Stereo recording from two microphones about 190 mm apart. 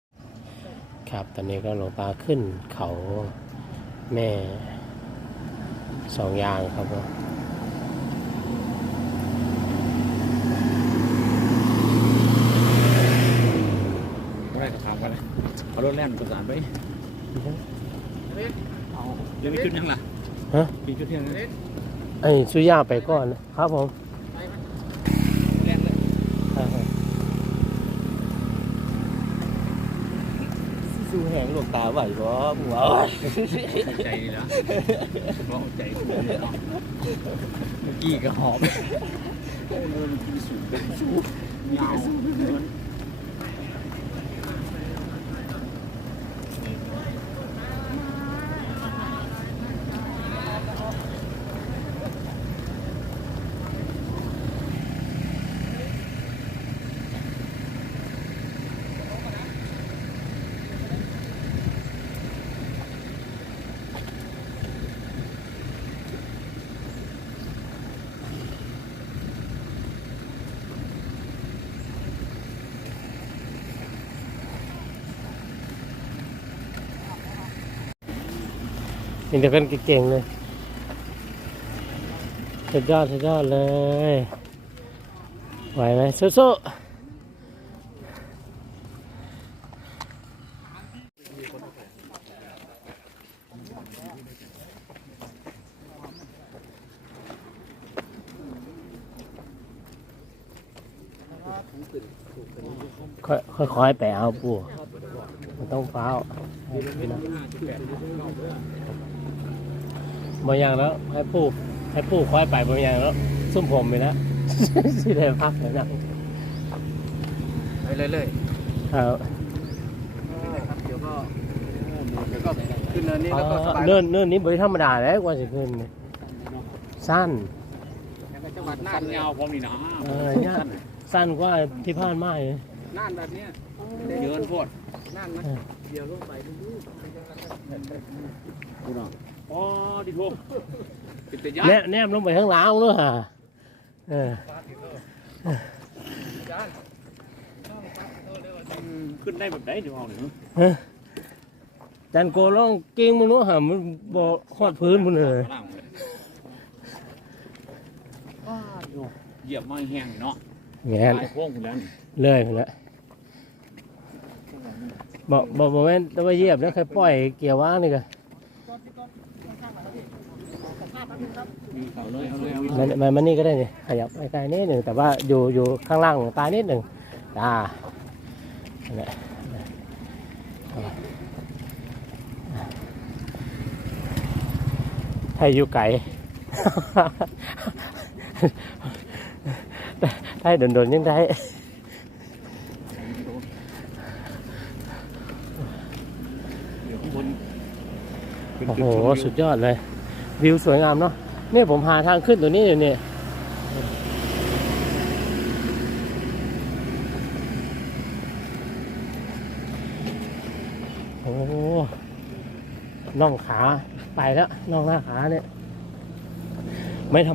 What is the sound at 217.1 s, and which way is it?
Speech, 45° left (ahead or behind).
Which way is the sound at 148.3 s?
35° left (ahead or behind).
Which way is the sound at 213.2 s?
40° left (ahead or behind).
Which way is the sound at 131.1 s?
45° left (ahead or behind).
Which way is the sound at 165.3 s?
40° left (ahead or behind).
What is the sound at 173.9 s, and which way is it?
Speech, 15° left (ahead or behind).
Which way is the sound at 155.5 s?
40° left (ahead or behind).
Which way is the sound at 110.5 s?
30° left (ahead or behind).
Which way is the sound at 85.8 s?
10° right (ahead or behind).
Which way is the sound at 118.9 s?
5° left (ahead or behind).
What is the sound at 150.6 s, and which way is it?
Speech, 50° left (ahead or behind).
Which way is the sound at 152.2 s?
60° left (ahead or behind).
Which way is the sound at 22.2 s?
20° left (ahead or behind).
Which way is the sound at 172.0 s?
35° right (ahead or behind).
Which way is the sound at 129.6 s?
45° left (ahead or behind).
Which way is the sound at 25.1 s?
50° right (ahead or behind).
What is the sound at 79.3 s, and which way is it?
Speech, 5° right (ahead or behind).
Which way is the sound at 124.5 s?
15° left (ahead or behind).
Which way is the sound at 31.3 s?
30° right (ahead or behind).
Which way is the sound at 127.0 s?
15° left (ahead or behind).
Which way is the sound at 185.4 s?
10° left (ahead or behind).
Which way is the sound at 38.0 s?
65° left (ahead or behind).